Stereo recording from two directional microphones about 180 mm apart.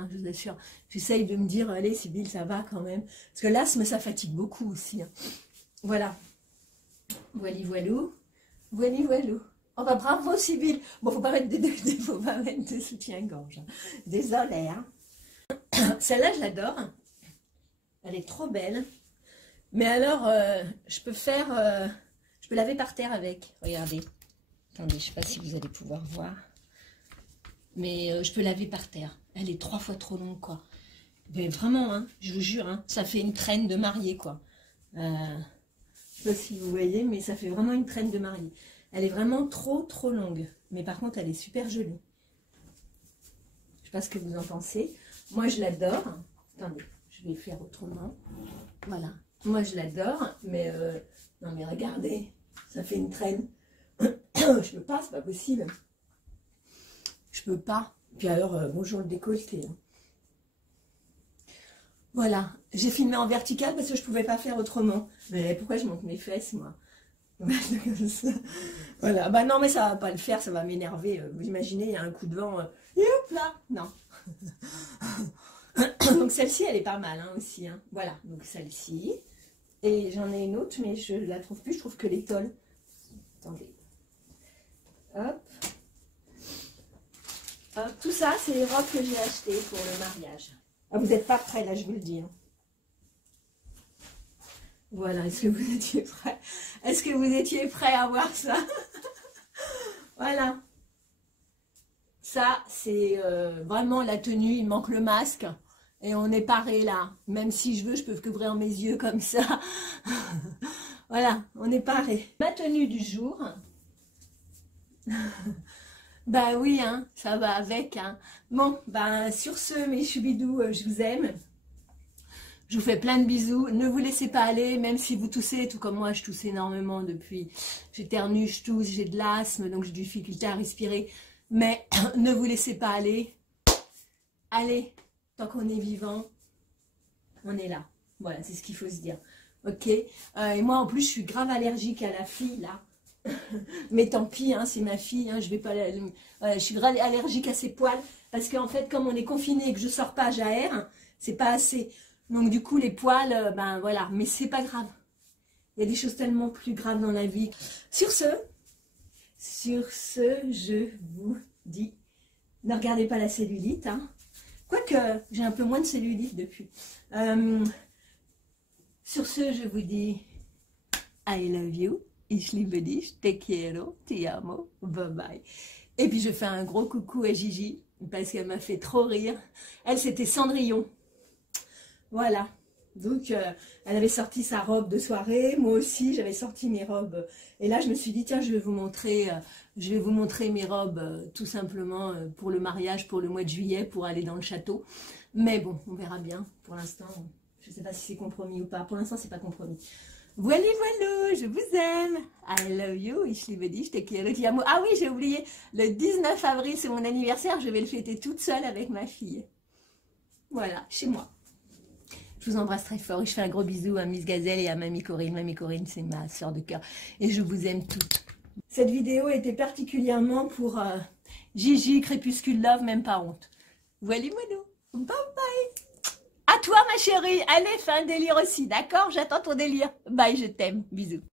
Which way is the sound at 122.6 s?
10° right (ahead or behind).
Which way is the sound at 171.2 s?
15° right (ahead or behind).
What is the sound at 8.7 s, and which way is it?
Speech, 15° right (ahead or behind).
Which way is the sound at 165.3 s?
20° right (ahead or behind).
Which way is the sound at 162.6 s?
10° right (ahead or behind).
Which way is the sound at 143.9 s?
20° right (ahead or behind).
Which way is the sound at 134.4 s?
15° right (ahead or behind).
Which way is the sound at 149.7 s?
15° right (ahead or behind).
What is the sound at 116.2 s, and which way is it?
A woman's voice, 10° right (ahead or behind).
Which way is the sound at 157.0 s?
15° right (ahead or behind).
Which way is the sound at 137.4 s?
15° right (ahead or behind).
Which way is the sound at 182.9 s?
20° right (ahead or behind).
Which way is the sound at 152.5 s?
10° right (ahead or behind).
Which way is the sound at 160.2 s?
15° right (ahead or behind).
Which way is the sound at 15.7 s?
15° right (ahead or behind).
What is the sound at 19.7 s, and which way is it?
Speech, 20° right (ahead or behind).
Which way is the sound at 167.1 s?
15° right (ahead or behind).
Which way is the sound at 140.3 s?
20° right (ahead or behind).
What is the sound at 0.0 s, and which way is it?
Speech, 10° right (ahead or behind).